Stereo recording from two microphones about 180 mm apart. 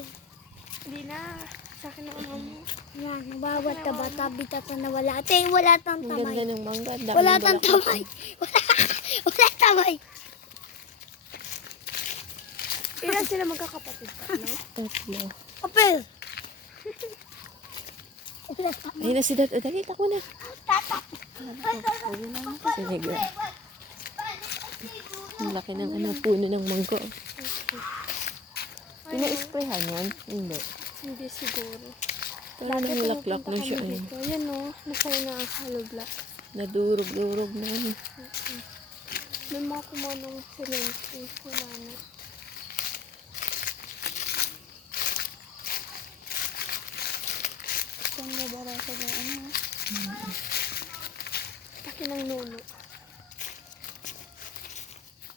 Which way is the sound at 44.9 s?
50° left (ahead or behind).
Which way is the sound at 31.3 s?
60° left (ahead or behind).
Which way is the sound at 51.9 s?
55° left (ahead or behind).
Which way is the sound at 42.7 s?
50° left (ahead or behind).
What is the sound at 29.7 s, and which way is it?
Speech, 60° left (ahead or behind).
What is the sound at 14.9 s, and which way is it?
Speech, 30° left (ahead or behind).